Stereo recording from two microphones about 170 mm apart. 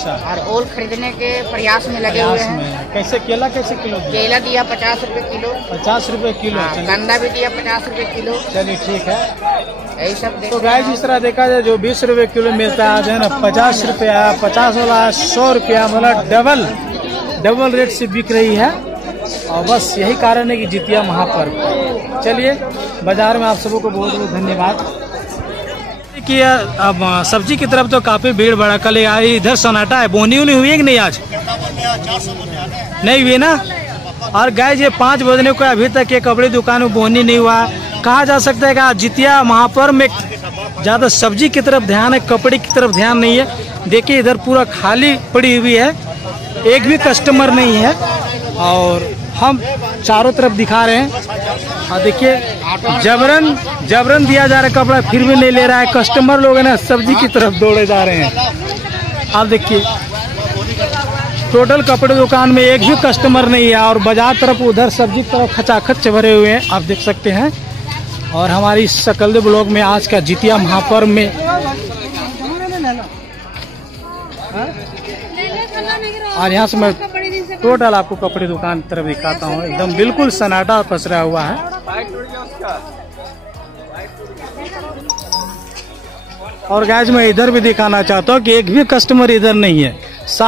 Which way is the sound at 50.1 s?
10° left (ahead or behind).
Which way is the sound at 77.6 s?
5° right (ahead or behind).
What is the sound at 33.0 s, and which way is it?
Speech, 5° right (ahead or behind).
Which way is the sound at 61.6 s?
5° left (ahead or behind).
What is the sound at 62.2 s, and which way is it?
A man's voice, 5° right (ahead or behind).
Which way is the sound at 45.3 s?
5° right (ahead or behind).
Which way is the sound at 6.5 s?
5° right (ahead or behind).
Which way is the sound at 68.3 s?
Centre (ahead or behind).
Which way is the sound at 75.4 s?
85° right.